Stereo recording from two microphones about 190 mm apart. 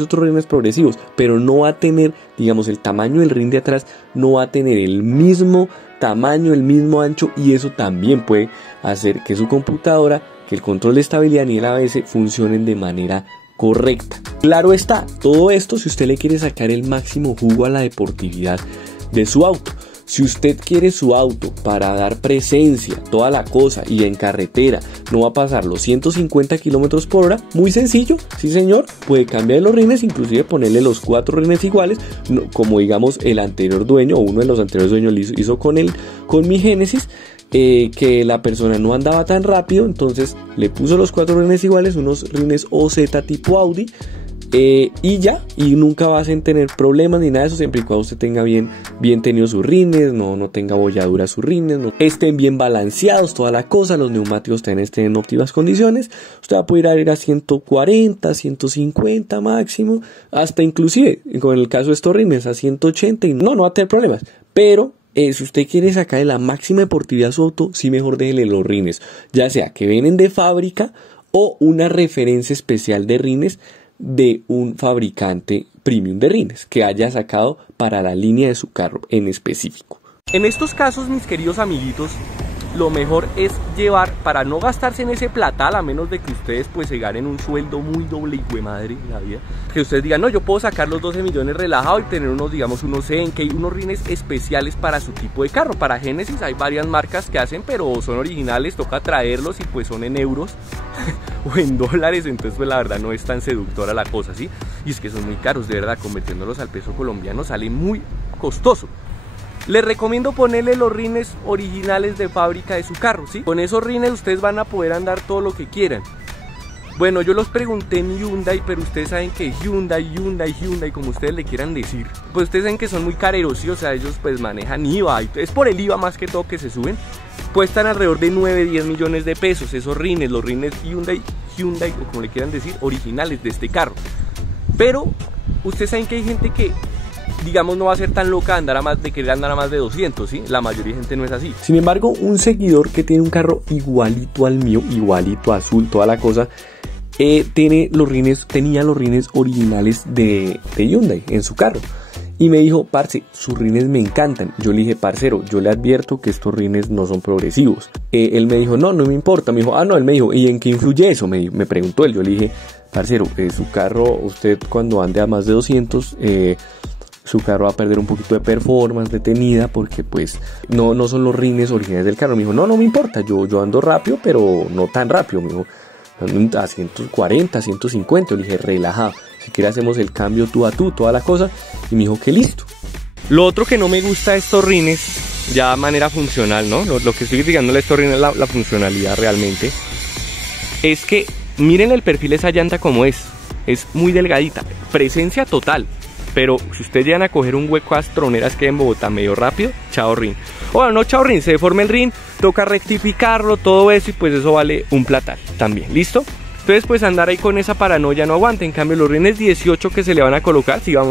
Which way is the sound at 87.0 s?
5° left (ahead or behind).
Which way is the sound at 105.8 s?
Centre (ahead or behind).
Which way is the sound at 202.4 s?
15° right (ahead or behind).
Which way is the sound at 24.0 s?
20° right (ahead or behind).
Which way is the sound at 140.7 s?
Centre (ahead or behind).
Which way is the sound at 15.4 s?
35° right (ahead or behind).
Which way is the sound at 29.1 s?
35° right (ahead or behind).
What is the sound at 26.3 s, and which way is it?
Speech, 35° right (ahead or behind).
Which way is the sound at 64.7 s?
30° right (ahead or behind).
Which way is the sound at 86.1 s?
20° left (ahead or behind).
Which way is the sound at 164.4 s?
20° right (ahead or behind).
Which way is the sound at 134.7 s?
5° left (ahead or behind).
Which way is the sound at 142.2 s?
15° right (ahead or behind).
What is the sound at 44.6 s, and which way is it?
Speech, 30° right (ahead or behind).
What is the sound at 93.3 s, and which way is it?
Speech, 20° left (ahead or behind).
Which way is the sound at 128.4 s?
5° left (ahead or behind).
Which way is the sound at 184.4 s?
5° right (ahead or behind).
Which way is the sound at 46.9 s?
35° right (ahead or behind).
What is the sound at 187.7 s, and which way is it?
Speech, centre (ahead or behind).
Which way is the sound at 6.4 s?
30° right (ahead or behind).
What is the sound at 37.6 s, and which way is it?
Speech, 30° right (ahead or behind).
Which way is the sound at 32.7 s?
25° right (ahead or behind).